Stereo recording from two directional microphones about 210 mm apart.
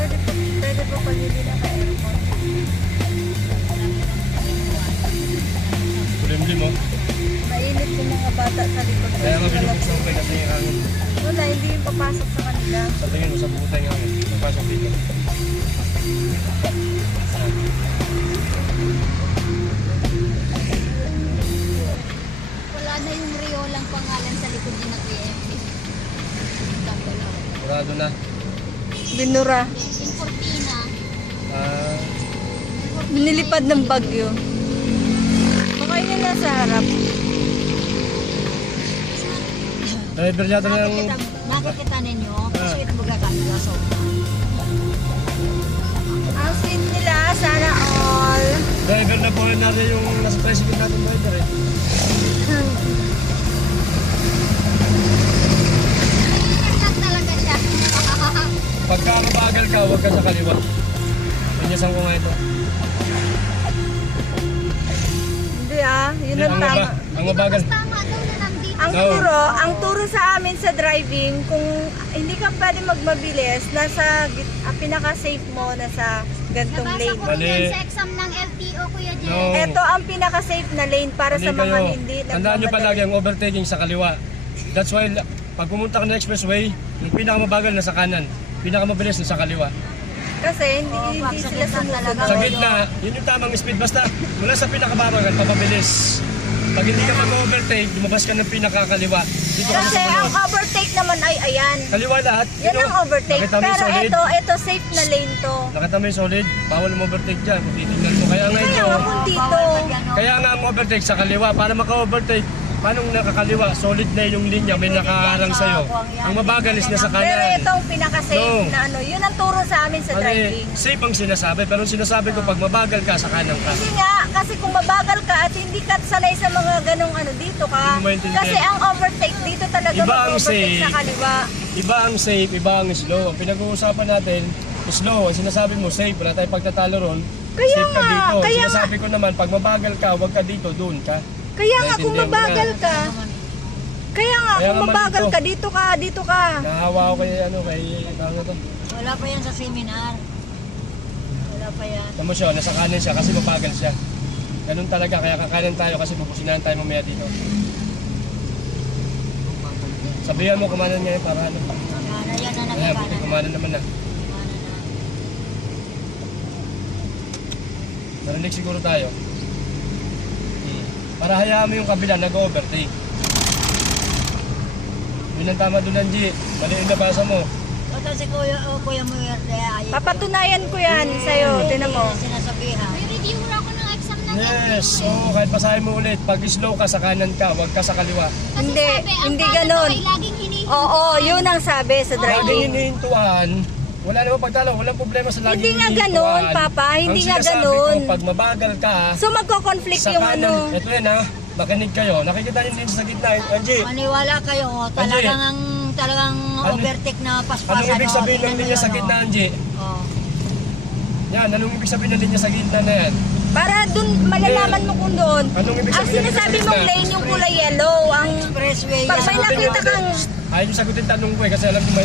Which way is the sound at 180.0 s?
10° left (ahead or behind).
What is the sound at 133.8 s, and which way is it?
Speech, 30° right (ahead or behind).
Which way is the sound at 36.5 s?
5° left (ahead or behind).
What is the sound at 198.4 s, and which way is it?
Speech, 30° right (ahead or behind).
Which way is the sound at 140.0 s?
35° right (ahead or behind).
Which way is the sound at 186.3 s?
30° right (ahead or behind).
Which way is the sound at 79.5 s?
5° right (ahead or behind).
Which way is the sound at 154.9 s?
30° right (ahead or behind).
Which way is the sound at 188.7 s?
10° left (ahead or behind).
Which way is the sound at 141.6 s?
10° left (ahead or behind).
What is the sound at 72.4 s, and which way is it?
A woman's voice, 10° right (ahead or behind).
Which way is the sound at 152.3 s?
30° right (ahead or behind).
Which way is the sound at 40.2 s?
45° right (ahead or behind).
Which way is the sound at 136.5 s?
30° right (ahead or behind).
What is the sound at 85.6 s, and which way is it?
Speech, 45° right (ahead or behind).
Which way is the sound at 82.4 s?
45° right (ahead or behind).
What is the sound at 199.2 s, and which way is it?
A woman's voice, 10° left (ahead or behind).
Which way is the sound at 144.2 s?
5° left (ahead or behind).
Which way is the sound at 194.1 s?
30° right (ahead or behind).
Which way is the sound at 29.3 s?
5° right (ahead or behind).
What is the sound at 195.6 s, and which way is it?
A woman's voice, 10° left (ahead or behind).